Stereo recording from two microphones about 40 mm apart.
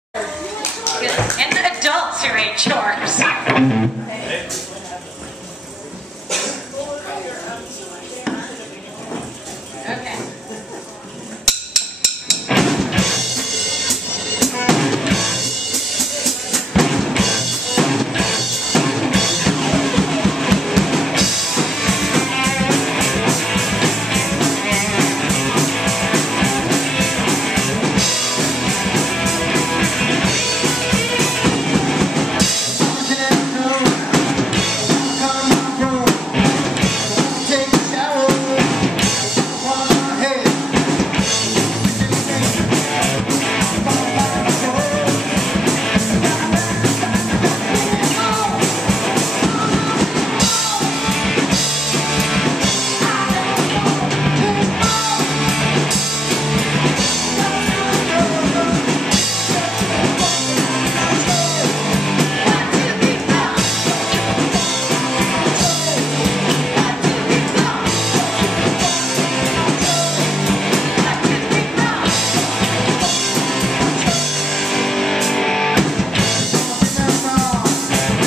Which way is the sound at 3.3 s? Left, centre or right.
Centre.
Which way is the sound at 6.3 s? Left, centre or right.
Centre.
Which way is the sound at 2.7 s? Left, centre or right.
Centre.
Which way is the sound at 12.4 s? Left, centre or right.
Centre.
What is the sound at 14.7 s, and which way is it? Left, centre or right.
Drum kit, centre.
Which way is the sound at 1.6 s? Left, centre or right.
Centre.